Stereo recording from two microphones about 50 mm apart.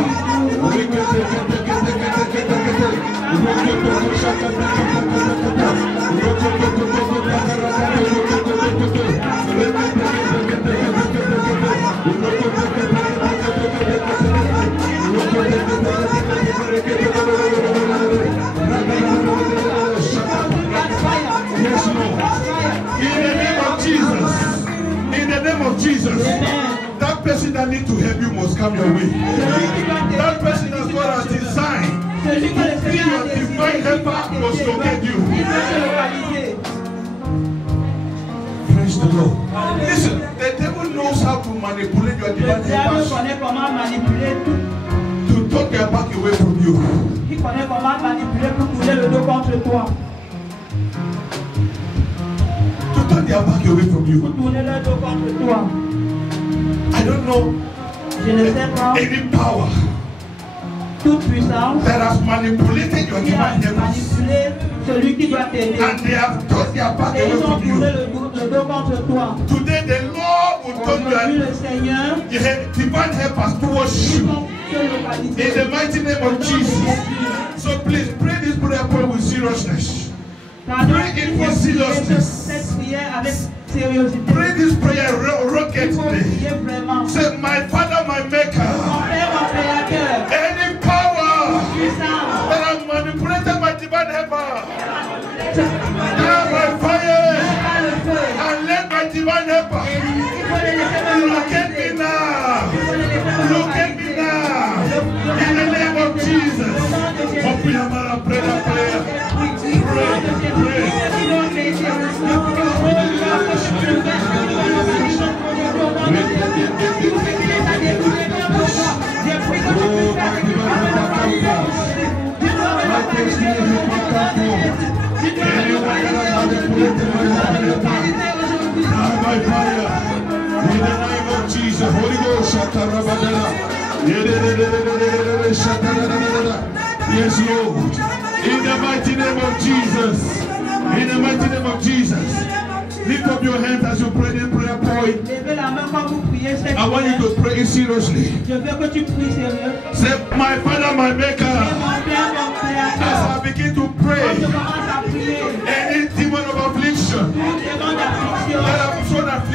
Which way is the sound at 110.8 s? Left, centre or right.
Centre.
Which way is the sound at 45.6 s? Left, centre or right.
Centre.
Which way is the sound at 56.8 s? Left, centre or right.
Centre.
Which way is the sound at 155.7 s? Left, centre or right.
Centre.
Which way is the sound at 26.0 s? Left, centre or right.
Right.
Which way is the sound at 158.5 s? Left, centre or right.
Centre.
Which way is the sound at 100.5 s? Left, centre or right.
Centre.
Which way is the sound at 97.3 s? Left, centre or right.
Centre.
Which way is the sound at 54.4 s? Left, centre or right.
Centre.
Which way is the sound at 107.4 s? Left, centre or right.
Centre.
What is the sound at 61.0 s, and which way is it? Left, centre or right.
Music, centre.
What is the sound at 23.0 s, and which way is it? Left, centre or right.
Music, right.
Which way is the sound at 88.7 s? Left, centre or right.
Centre.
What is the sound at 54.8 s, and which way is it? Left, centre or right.
Music, centre.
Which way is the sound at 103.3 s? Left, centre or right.
Centre.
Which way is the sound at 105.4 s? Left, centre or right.
Centre.